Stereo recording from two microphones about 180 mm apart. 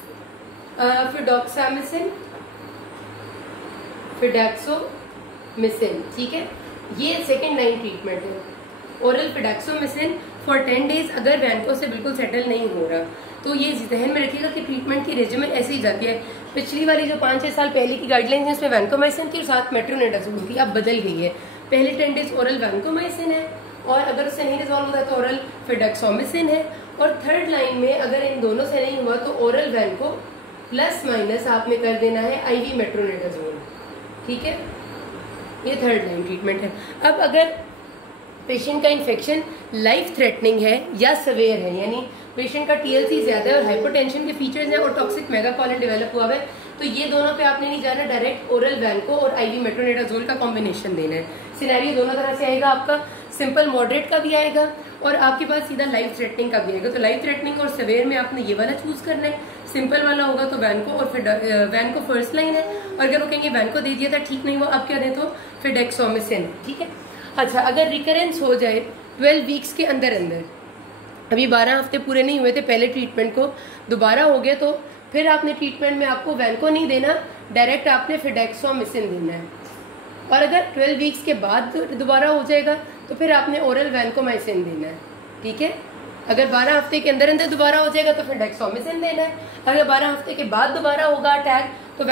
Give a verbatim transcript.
फिडॉक्सामिसिन, फिडैक्सोमिसिन, ठीक है, ये सेकेंड लाइन ट्रीटमेंट है। ओरल फिडैक्सोमिसिन फॉर टेन डेज अगर वैनकोस से बिल्कुल सेटल नहीं हो रहा तो ये ध्यान में रखिएगा कि ट्रीटमेंट की रेजिमेंट ऐसे ही जाती है। पिछली वाली जो पाँच छः साल पहले की गाइडलाइंस है उसमें वैनकोमाइसिन की और साथ मेट्रोनिडाजोल थी, अब बदल गई है। पहले टेन डेज ओरल वैनकोमाइसिन है और अगर उससे नहीं रिजॉल्व होता तो ओरल फिडैक्सोमिसिन है, और थर्ड लाइन में अगर इन दोनों से नहीं हुआ तो ओरल वैनको प्लस माइनस आपने कर देना है आईवी मेट्रोनिडाजोल, ठीक है, ये थर्ड लाइन ट्रीटमेंट है। अब अगर पेशेंट का इन्फेक्शन लाइफ थ्रेटनिंग है या सवेयर है, यानी पेशेंट का टीएलसी ज्यादा है और हाइपोटेंशन के फीचर्स हैं और टॉक्सिक मेगाकोलन डेवलप हुआ है, तो ये दोनों पे आपने नहीं जाना, डायरेक्ट ओरल वैनको और आईवी मेट्रोनिडाजोल का कॉम्बिनेशन देना है। सिनेरियो दोनों तरह से आएगा, आपका सिंपल मॉडरेट का भी आएगा और आपके पास सीधा लाइफ थ्रेटनिंग का भी आएगा। तो लाइफ थ्रेटनिंग और सवेयर में आपने ये वाला चूज करना है, सिंपल वाला होगा तो वैनको और फिर वैनको फर्स्ट लाइन है, और अगर वो कहेंगे वैनको दे दिया था ठीक नहीं हुआ आप क्या दें तो फिडैक्सोमिसिन, ठीक है। अच्छा, अगर रिकरेंस हो जाए ट्वेल्व वीक्स के अंदर अंदर, अभी बारह हफ्ते पूरे नहीं हुए थे पहले ट्रीटमेंट को, दोबारा हो गया तो फिर आपने ट्रीटमेंट में आपको वैनको नहीं देना, डायरेक्ट आपने फिडैक्सोमिसिन देना है। और अगर ट्वेल्व वीक्स के बाद दोबारा हो जाएगा तो फिर आपने ओरल वैनकोमाइसिन देना है, ठीक है। अगर बारह हफ्ते के अंदर अंदर दोबारा हो जाएगा तो फिडैक्सोमिसिन देना है, अगर बारह हफ्ते के बाद दोबारा होगा अटैक तो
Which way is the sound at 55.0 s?
70° left (ahead or behind).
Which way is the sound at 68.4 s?
55° right (ahead or behind).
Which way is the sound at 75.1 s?
50° right (ahead or behind).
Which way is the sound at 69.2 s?
65° right (ahead or behind).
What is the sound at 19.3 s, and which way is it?
A woman's voice, 30° left (ahead or behind).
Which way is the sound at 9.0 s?
55° left (ahead or behind).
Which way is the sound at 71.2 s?
65° right (ahead or behind).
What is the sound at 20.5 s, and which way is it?
A woman's voice, 60° left (ahead or behind).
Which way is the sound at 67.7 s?
35° right (ahead or behind).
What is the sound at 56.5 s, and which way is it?
A woman's voice, 65° left (ahead or behind).